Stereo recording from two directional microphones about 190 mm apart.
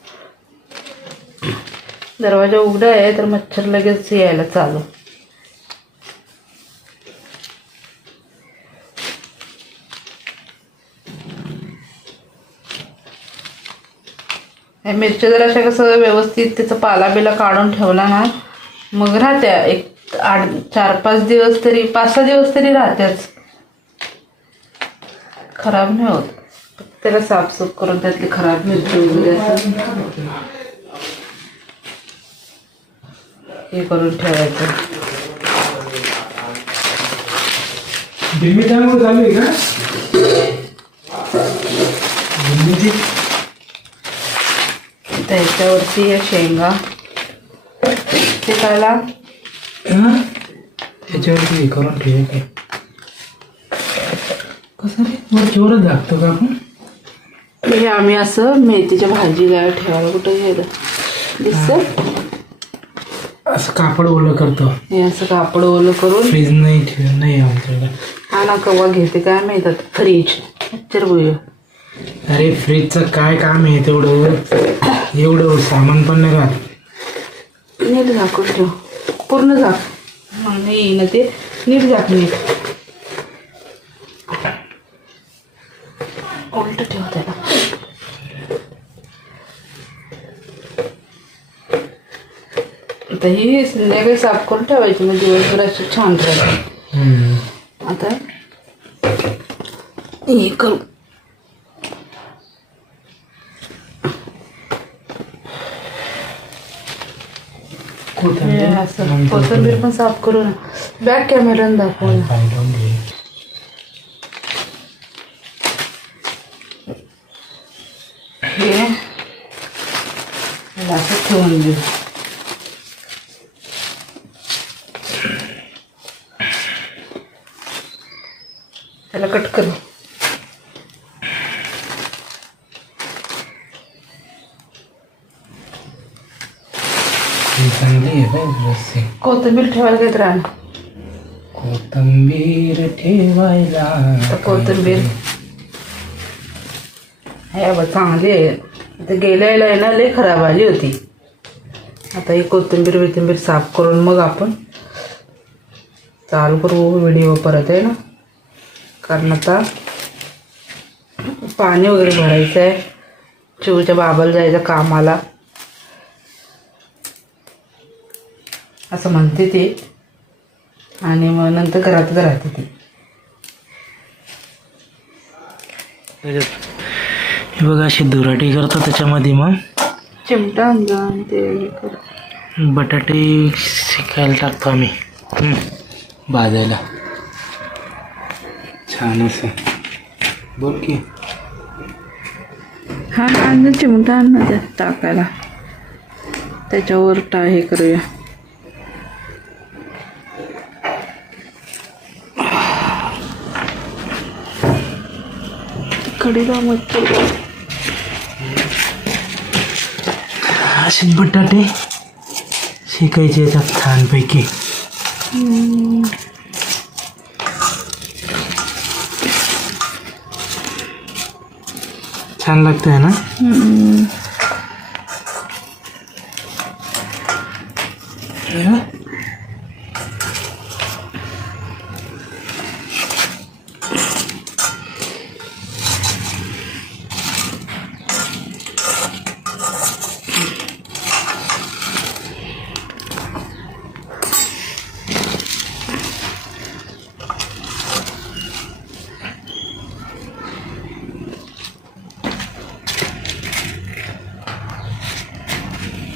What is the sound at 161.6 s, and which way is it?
Speech, 10° right (ahead or behind).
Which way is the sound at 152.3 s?
10° right (ahead or behind).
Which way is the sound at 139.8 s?
15° right (ahead or behind).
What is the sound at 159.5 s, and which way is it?
Speech, 15° right (ahead or behind).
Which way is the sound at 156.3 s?
15° right (ahead or behind).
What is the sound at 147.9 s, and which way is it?
Speech, 15° right (ahead or behind).